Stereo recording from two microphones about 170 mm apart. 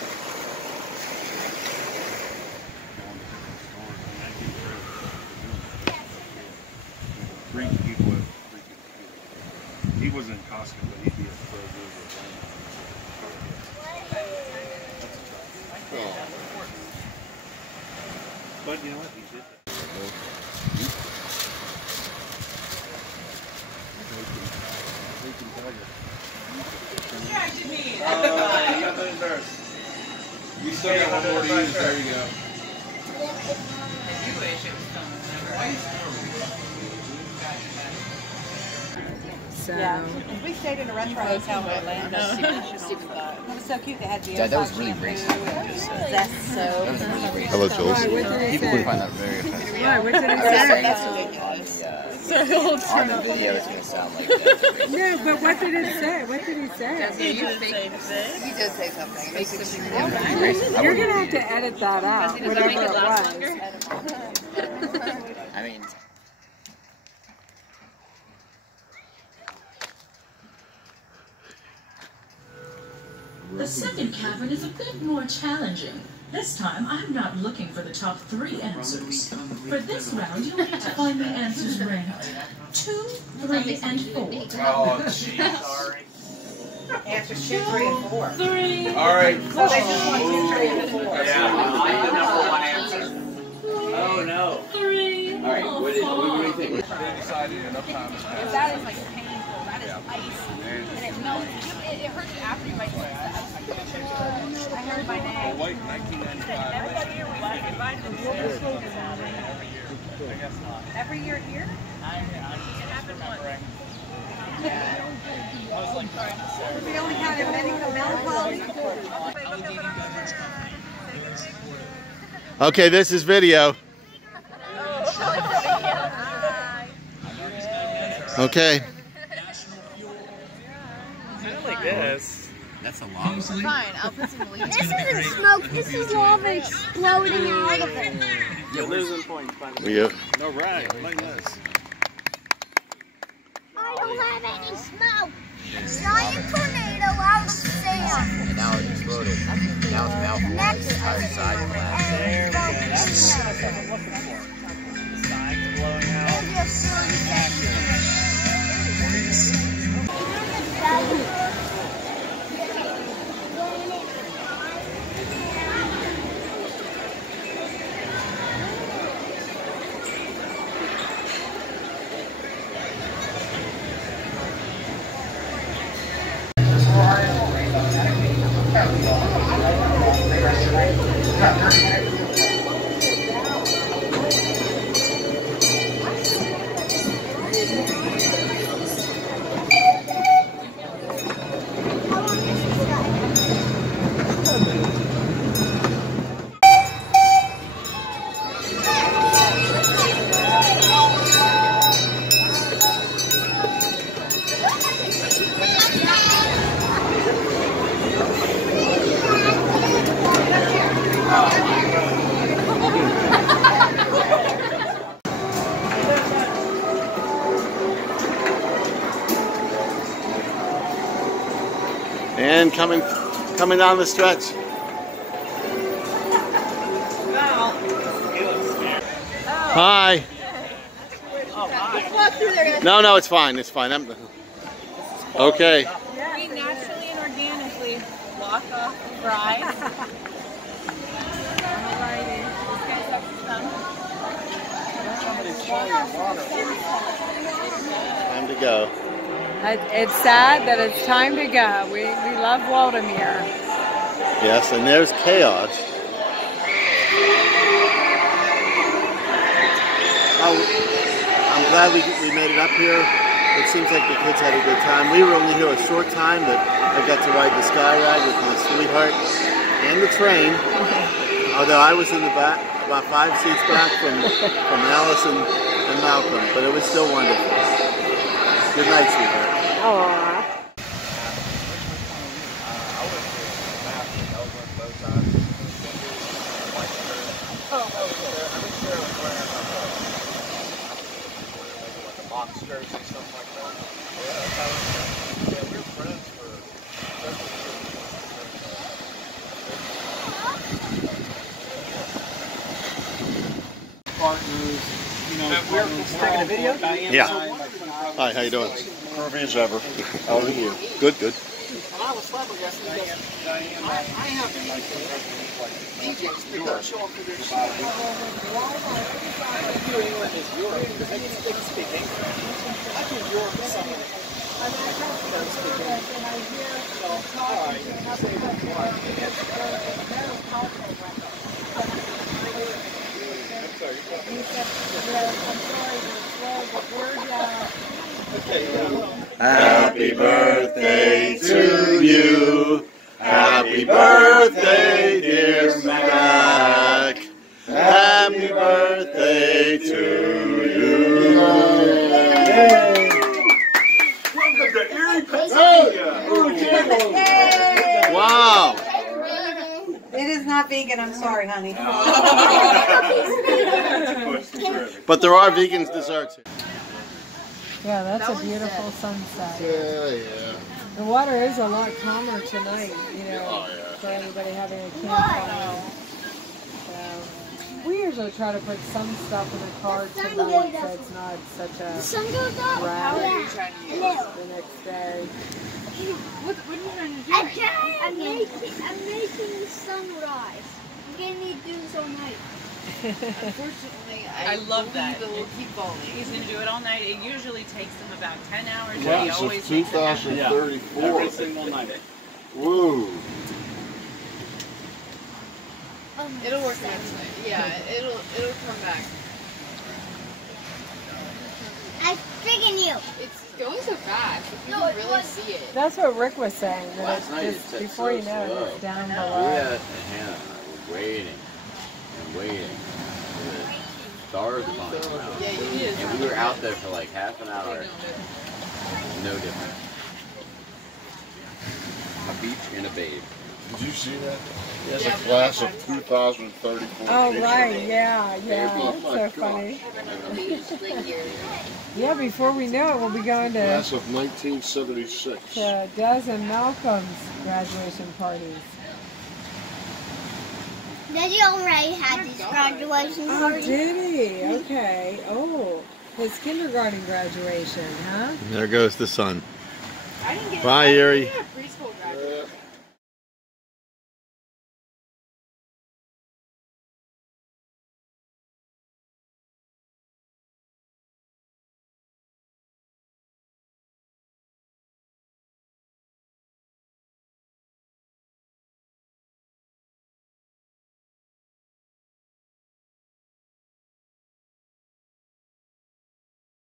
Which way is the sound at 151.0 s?
30° right (ahead or behind).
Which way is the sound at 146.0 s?
5° left (ahead or behind).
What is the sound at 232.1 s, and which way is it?
Speech, 60° left (ahead or behind).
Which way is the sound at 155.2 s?
55° right (ahead or behind).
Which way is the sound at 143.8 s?
25° left (ahead or behind).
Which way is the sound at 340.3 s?
5° right (ahead or behind).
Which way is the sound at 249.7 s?
Centre (ahead or behind).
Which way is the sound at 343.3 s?
5° left (ahead or behind).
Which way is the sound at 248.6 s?
10° left (ahead or behind).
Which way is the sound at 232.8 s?
Centre (ahead or behind).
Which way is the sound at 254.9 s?
10° left (ahead or behind).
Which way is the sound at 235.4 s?
5° left (ahead or behind).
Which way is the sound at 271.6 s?
25° right (ahead or behind).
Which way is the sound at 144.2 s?
25° left (ahead or behind).